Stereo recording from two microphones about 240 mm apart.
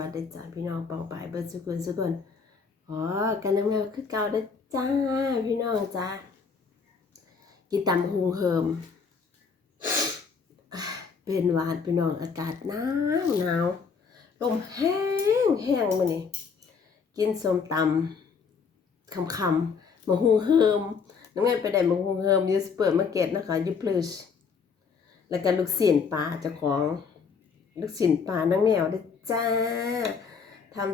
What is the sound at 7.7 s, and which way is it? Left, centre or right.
Speech, centre.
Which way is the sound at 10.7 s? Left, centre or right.
Centre.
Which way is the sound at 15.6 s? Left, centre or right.
Centre.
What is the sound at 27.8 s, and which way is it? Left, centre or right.
Speech, centre.